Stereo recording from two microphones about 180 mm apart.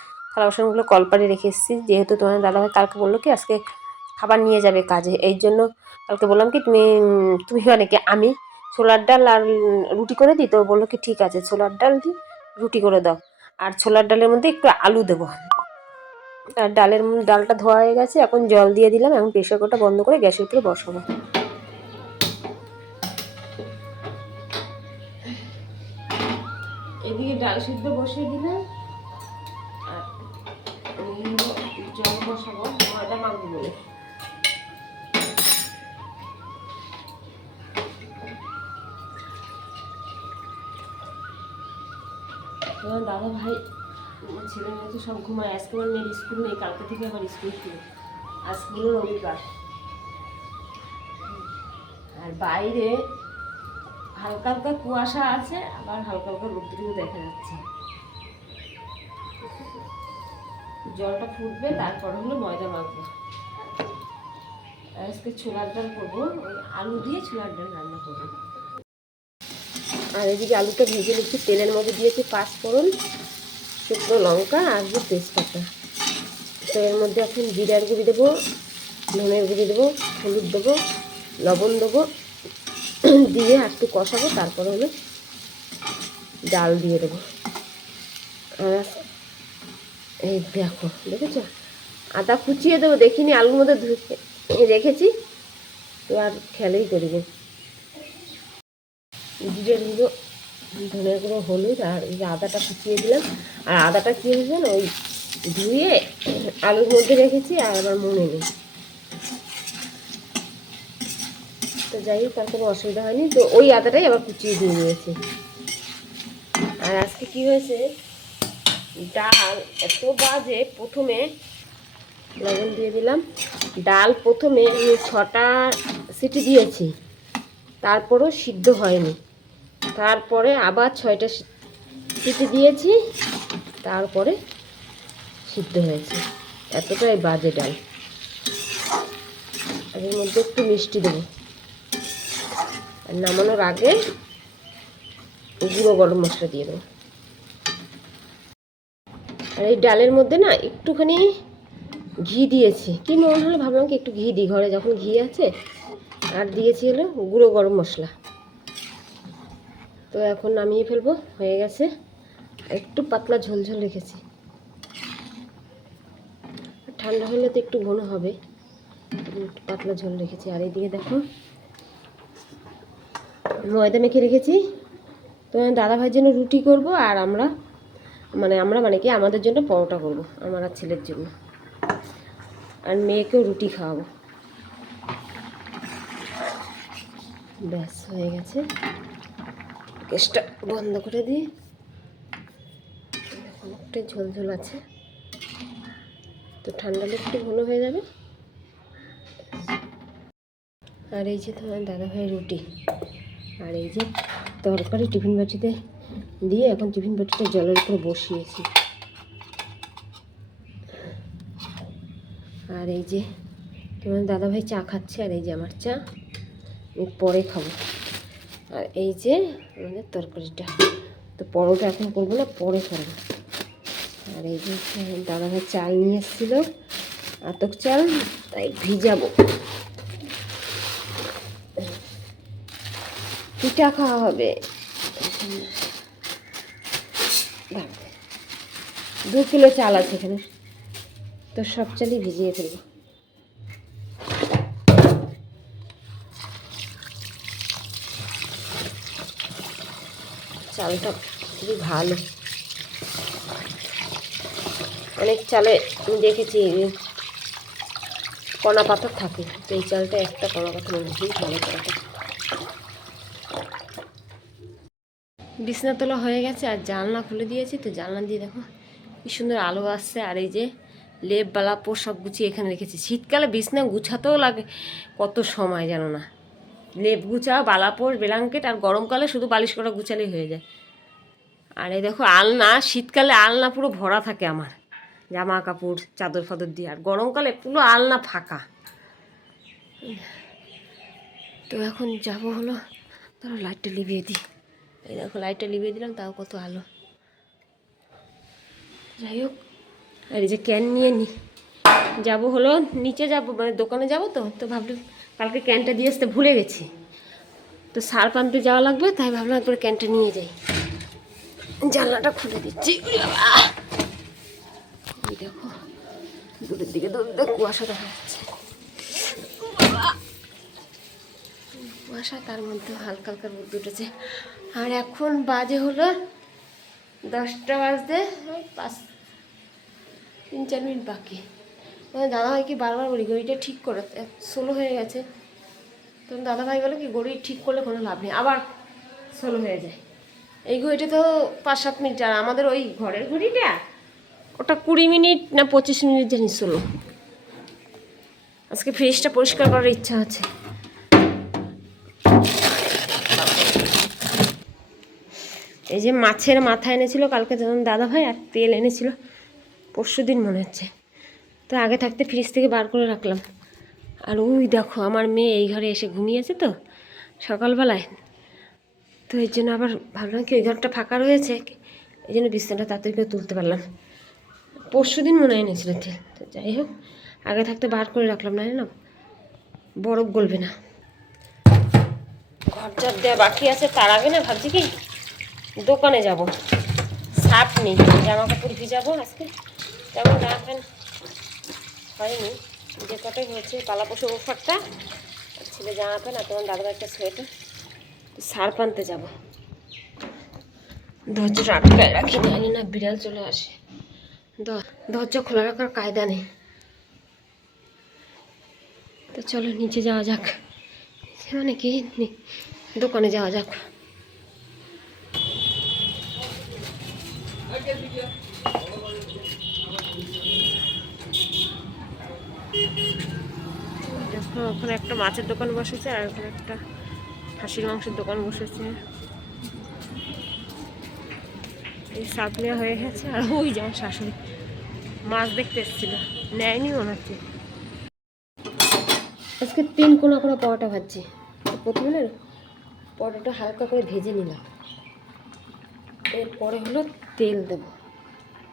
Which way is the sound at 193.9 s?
10° right (ahead or behind).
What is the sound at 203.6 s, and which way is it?
Dishes, 5° right (ahead or behind).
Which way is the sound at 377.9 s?
20° right (ahead or behind).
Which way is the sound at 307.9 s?
20° right (ahead or behind).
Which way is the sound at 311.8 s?
15° right (ahead or behind).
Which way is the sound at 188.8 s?
5° right (ahead or behind).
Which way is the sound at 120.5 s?
15° right (ahead or behind).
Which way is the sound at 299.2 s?
30° right (ahead or behind).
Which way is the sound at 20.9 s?
5° right (ahead or behind).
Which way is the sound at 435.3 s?
5° right (ahead or behind).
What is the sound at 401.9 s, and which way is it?
A woman's voice, 20° right (ahead or behind).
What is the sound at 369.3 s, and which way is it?
A woman's voice, 15° right (ahead or behind).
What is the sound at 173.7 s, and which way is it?
A woman's voice, 20° right (ahead or behind).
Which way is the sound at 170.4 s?
15° right (ahead or behind).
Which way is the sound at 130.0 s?
20° right (ahead or behind).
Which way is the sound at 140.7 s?
20° right (ahead or behind).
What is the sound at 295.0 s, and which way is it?
A woman's voice, centre (ahead or behind).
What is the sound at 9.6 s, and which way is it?
Speech, centre (ahead or behind).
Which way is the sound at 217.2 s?
15° right (ahead or behind).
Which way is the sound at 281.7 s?
5° right (ahead or behind).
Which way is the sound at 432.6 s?
15° right (ahead or behind).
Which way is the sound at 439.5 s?
20° right (ahead or behind).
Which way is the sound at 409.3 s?
20° right (ahead or behind).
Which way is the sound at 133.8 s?
20° right (ahead or behind).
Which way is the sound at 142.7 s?
10° right (ahead or behind).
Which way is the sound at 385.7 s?
5° right (ahead or behind).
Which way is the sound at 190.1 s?
15° right (ahead or behind).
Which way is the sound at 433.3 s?
5° right (ahead or behind).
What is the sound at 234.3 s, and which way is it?
Speech, 10° right (ahead or behind).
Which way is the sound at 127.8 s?
15° right (ahead or behind).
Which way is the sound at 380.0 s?
15° right (ahead or behind).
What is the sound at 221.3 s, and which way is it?
Speech, 15° right (ahead or behind).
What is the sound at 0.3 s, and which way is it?
Speech, 10° right (ahead or behind).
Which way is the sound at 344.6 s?
20° right (ahead or behind).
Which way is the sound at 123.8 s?
20° right (ahead or behind).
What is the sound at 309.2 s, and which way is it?
A woman's voice, centre (ahead or behind).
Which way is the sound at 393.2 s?
10° right (ahead or behind).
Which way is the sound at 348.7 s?
5° right (ahead or behind).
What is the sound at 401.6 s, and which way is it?
A woman's voice, 10° right (ahead or behind).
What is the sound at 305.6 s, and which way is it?
Speech, 15° right (ahead or behind).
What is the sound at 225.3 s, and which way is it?
Speech, 15° right (ahead or behind).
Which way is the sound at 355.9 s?
10° right (ahead or behind).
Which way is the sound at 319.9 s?
25° right (ahead or behind).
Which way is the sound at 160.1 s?
20° right (ahead or behind).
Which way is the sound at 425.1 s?
Centre (ahead or behind).